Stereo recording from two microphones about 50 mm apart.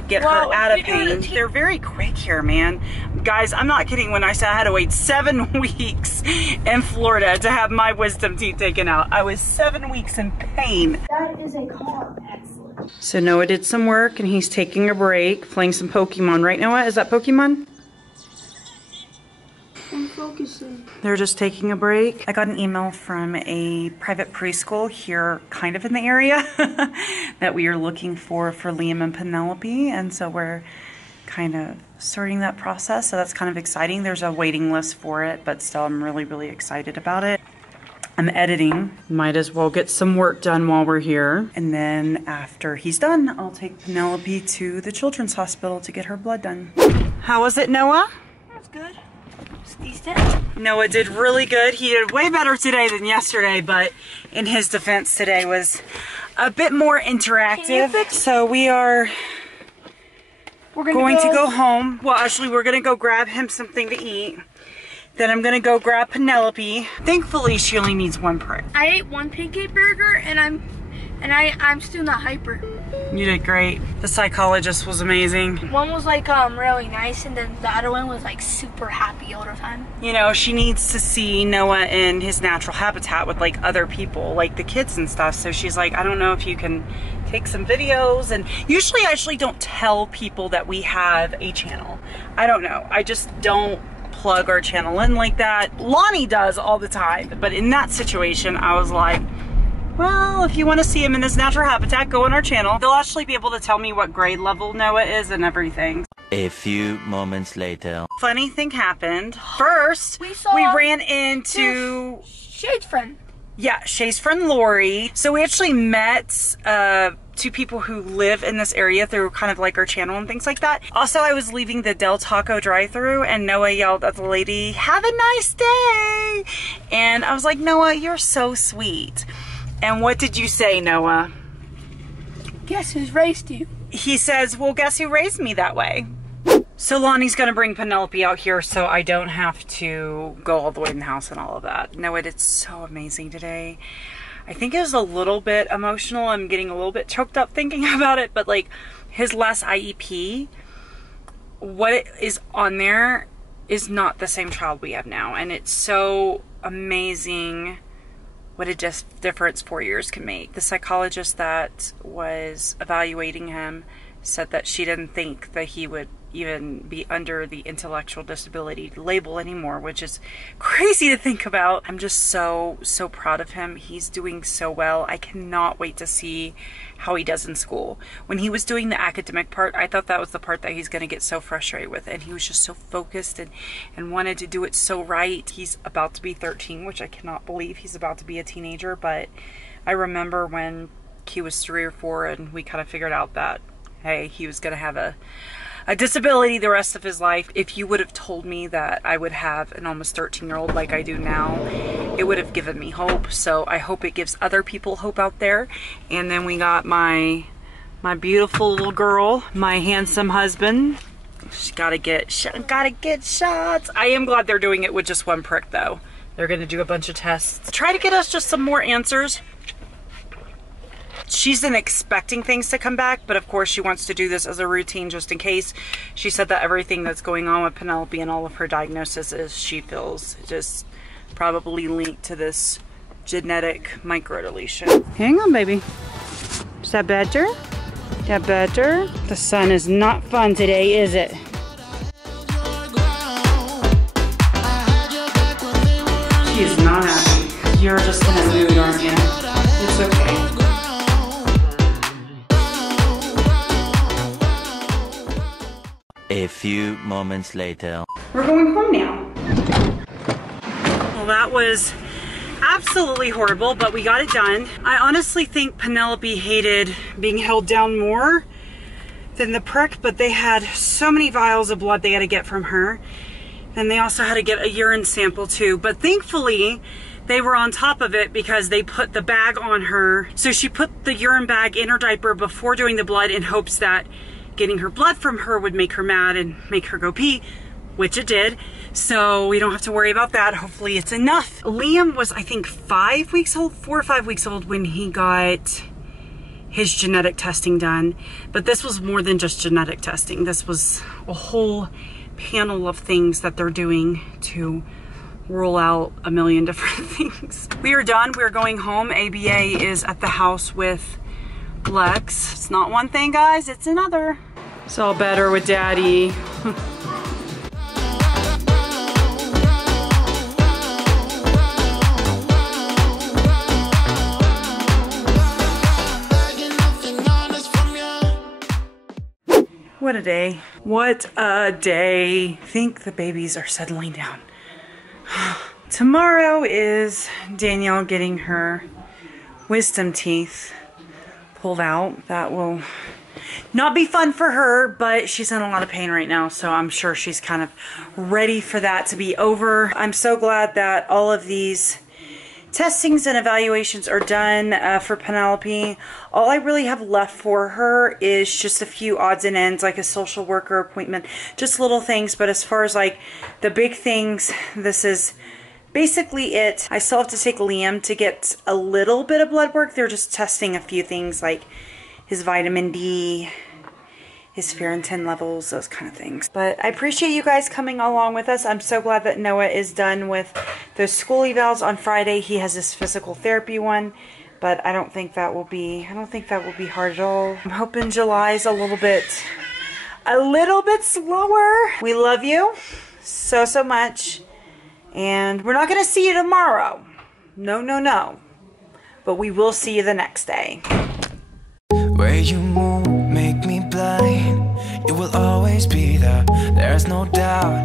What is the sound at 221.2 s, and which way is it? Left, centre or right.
Speech, centre.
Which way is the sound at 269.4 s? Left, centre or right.
Centre.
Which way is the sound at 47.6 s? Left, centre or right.
Right.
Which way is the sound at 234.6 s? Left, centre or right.
Centre.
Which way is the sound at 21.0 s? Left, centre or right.
Centre.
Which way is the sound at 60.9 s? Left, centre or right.
Centre.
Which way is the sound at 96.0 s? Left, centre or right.
Centre.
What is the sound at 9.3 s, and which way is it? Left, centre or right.
Speech, right.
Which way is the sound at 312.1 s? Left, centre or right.
Centre.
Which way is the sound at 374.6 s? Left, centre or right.
Centre.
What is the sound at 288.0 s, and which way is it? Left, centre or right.
Speech, centre.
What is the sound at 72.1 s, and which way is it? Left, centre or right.
Speech, centre.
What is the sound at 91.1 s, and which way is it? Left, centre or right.
Speech, right.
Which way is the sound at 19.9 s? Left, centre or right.
Centre.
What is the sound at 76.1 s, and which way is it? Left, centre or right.
Speech, left.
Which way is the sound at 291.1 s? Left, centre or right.
Centre.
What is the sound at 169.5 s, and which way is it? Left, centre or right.
Speech, centre.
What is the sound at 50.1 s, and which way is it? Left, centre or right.
A woman's voice, centre.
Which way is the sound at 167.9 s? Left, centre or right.
Centre.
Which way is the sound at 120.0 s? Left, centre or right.
Centre.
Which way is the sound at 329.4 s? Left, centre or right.
Centre.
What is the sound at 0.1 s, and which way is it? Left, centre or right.
Speech, centre.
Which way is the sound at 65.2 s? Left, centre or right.
Centre.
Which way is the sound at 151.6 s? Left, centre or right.
Centre.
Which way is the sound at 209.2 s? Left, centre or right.
Right.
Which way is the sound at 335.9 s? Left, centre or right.
Centre.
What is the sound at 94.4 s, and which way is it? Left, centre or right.
Speech, centre.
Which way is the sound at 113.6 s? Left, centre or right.
Centre.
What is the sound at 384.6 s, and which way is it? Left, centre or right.
A woman's voice, centre.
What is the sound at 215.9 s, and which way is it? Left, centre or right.
Speech, centre.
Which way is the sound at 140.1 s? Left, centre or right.
Centre.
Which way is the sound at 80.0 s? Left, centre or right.
Centre.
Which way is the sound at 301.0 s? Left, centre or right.
Right.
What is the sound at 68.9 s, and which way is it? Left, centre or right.
Speech, left.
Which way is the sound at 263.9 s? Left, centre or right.
Centre.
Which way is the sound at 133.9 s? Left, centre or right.
Centre.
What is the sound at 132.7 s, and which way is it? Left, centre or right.
A woman's voice, centre.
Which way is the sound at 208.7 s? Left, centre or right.
Centre.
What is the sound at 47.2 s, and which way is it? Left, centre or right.
Speech, centre.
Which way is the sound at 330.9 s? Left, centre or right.
Centre.